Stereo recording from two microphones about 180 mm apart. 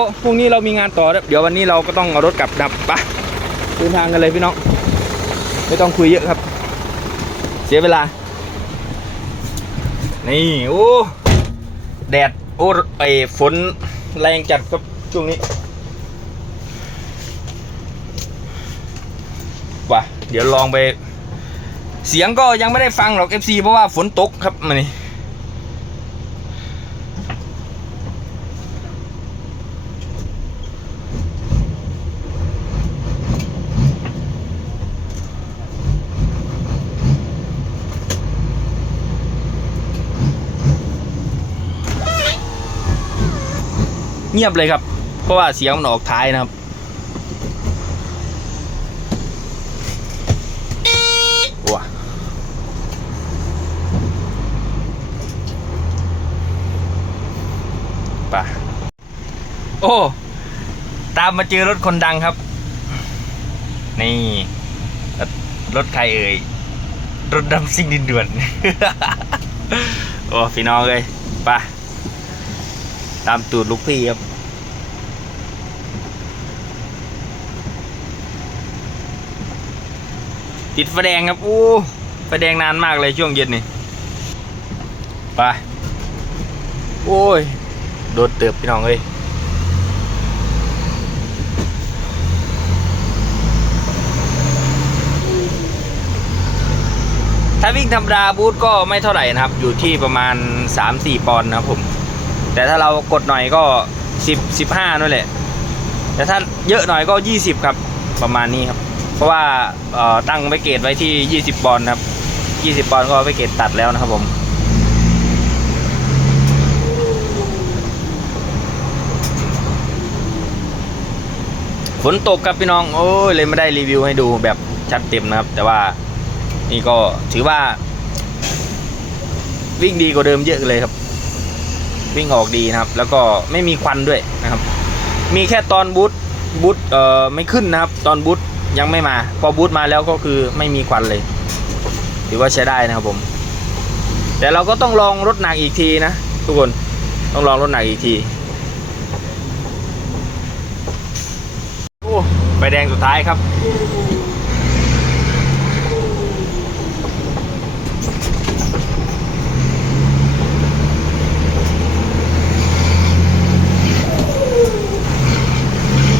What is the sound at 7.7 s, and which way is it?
Speech, centre (ahead or behind).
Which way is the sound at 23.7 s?
5° left (ahead or behind).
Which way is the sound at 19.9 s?
20° right (ahead or behind).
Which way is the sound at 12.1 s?
Centre (ahead or behind).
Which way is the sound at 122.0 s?
10° right (ahead or behind).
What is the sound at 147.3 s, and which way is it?
Speech, 20° right (ahead or behind).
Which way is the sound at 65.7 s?
10° left (ahead or behind).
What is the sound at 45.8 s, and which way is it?
Speech, 10° left (ahead or behind).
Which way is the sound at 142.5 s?
15° right (ahead or behind).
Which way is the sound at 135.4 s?
10° right (ahead or behind).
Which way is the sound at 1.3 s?
20° right (ahead or behind).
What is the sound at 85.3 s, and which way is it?
Speech, 5° right (ahead or behind).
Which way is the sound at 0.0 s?
40° right (ahead or behind).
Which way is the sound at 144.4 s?
10° right (ahead or behind).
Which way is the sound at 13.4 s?
20° right (ahead or behind).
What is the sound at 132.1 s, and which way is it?
Speech, 15° right (ahead or behind).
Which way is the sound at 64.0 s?
Centre (ahead or behind).